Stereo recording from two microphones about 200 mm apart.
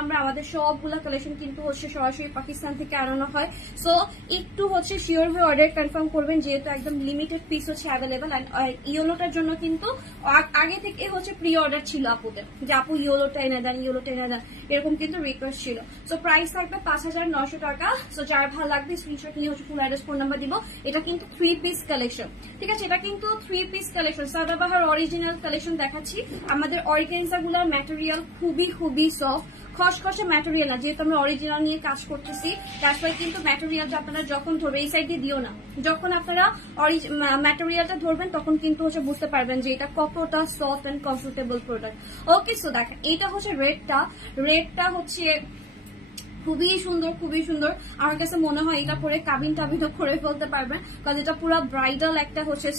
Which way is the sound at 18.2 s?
15° right (ahead or behind).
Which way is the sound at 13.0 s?
15° right (ahead or behind).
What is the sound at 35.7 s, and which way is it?
A woman's voice, 15° right (ahead or behind).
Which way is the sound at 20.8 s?
15° right (ahead or behind).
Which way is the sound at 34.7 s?
15° right (ahead or behind).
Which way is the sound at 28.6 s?
15° right (ahead or behind).